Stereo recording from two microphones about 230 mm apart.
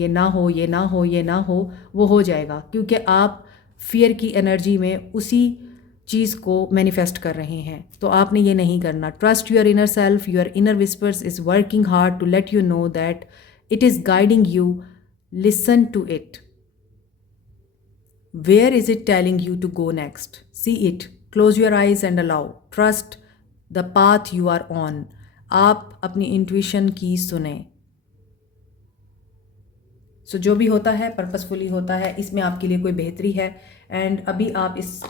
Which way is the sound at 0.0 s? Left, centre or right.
Left.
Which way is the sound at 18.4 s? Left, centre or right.
Left.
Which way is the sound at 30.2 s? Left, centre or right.
Left.